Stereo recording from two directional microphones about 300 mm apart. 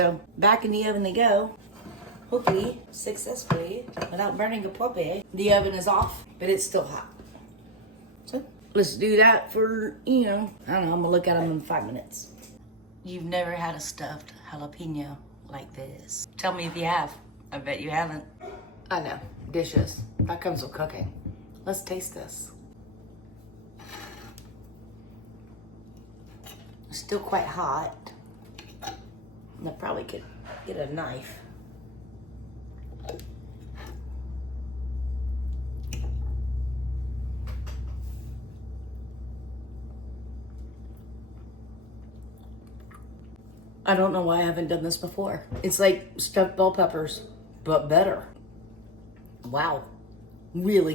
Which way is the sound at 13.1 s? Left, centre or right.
Centre.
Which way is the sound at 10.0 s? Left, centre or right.
Right.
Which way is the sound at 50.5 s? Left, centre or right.
Centre.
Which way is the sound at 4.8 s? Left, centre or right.
Right.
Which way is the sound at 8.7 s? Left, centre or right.
Right.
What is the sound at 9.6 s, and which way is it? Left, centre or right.
Speech, right.